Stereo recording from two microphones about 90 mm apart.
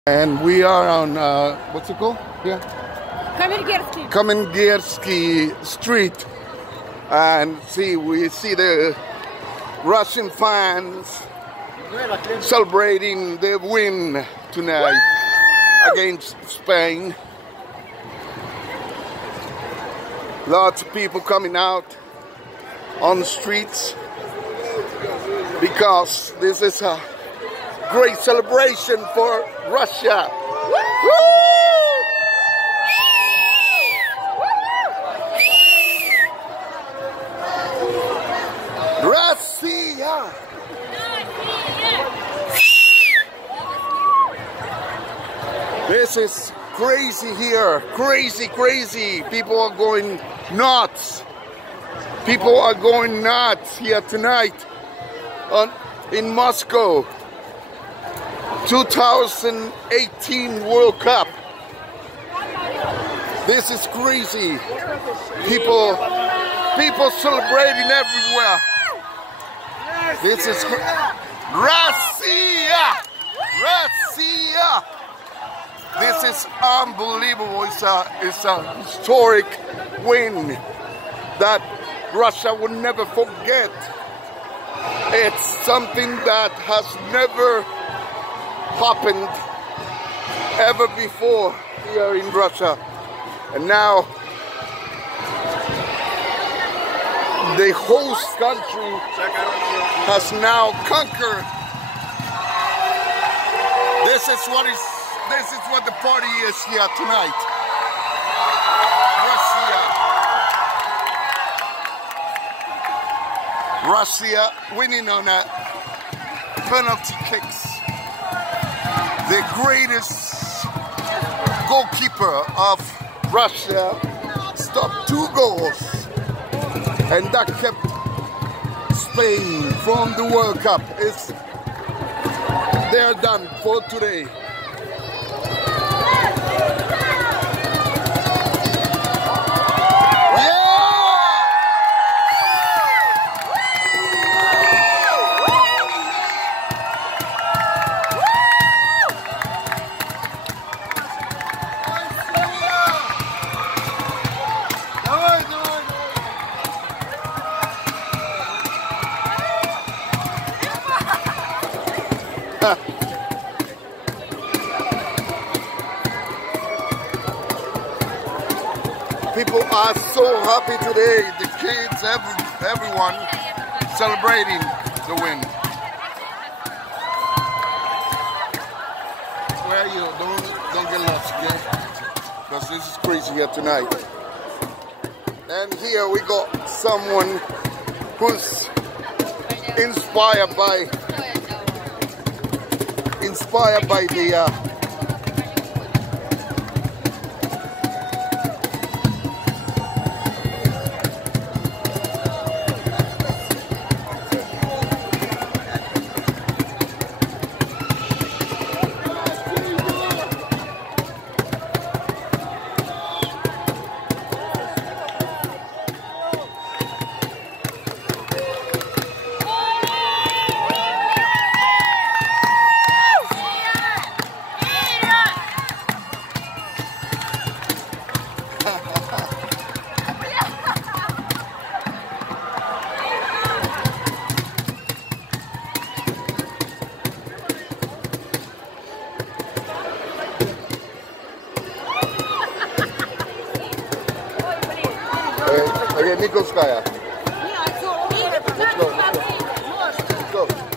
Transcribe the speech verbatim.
And we are on, uh, what's it called? Yeah? Kamengiersky. Kamengiersky Street. And see, we see the Russian fans celebrating the win tonight Woo! Against Spain. Lots of people coming out on the streets because this is a great celebration for Russia. Woo! Russia! This is crazy here. Crazy, crazy. People are going nuts. People are going nuts here tonight on, in Moscow. two thousand eighteen World Cup. This is crazy. People, people celebrating everywhere. This is Russia, Russia. This is unbelievable. It's a, it's a historic win that Russia will never forget. It's something that has never happened ever before here in Russia, and now the host country has now conquered. This is what is this is what the party is here tonight. Russia, Russia winning on a penalty kicks. The greatest goalkeeper of Russia stopped two goals, and that kept Spain from the World Cup. It's, they're done for today. People are so happy today. The kids, every, everyone celebrating the win. Where are you? Don't, don't get lost, okay? Because this is crazy here tonight. And here we got someone who's inspired by inspired by the uh, Nikolskaya. Let's go. Let's go.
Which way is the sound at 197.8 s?
Centre (ahead or behind).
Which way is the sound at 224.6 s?
15° right (ahead or behind).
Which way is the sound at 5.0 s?
5° right (ahead or behind).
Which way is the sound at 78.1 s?
15° right (ahead or behind).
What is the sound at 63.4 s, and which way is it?
Speech, 55° right (ahead or behind).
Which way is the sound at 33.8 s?
Centre (ahead or behind).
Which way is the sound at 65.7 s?
Centre (ahead or behind).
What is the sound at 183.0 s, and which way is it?
Speech, 75° right (ahead or behind).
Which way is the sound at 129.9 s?
90° right.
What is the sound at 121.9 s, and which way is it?
Speech, 50° right (ahead or behind).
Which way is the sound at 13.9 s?
15° left (ahead or behind).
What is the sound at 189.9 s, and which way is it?
Speech, 15° right (ahead or behind).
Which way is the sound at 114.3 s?
50° right (ahead or behind).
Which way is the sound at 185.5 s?
50° right (ahead or behind).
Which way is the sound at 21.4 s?
10° right (ahead or behind).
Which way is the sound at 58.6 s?
10° right (ahead or behind).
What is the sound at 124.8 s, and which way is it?
Speech, 45° right (ahead or behind).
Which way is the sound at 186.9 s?
15° right (ahead or behind).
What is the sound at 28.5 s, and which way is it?
A man's voice, 35° left (ahead or behind).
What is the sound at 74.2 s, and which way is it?
Speech, 50° right (ahead or behind).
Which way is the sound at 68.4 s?
25° right (ahead or behind).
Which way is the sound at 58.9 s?
5° left (ahead or behind).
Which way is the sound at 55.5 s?
5° right (ahead or behind).